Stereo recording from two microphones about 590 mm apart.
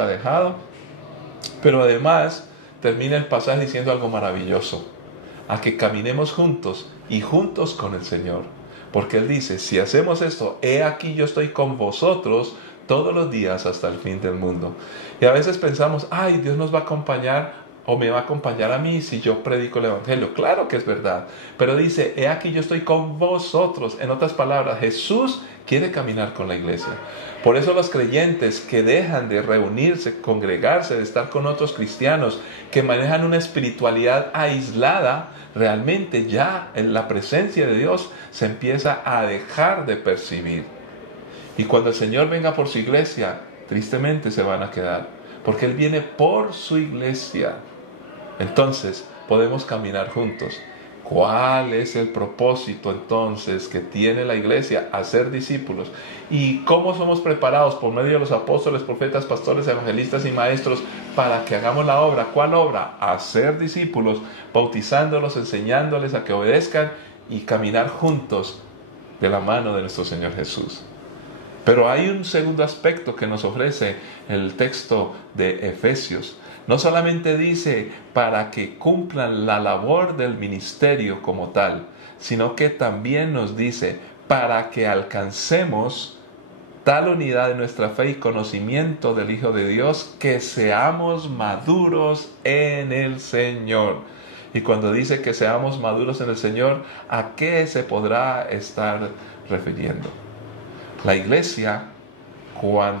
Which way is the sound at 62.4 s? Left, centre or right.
Right.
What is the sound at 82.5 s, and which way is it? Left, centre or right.
Speech, right.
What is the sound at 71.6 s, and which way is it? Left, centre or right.
Speech, right.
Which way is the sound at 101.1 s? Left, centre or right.
Right.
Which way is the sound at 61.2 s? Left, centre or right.
Right.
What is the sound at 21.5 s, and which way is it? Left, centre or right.
Speech, right.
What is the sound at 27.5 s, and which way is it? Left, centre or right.
Speech, right.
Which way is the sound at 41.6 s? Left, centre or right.
Right.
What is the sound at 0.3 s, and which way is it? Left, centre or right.
Speech, right.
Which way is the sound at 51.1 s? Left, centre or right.
Right.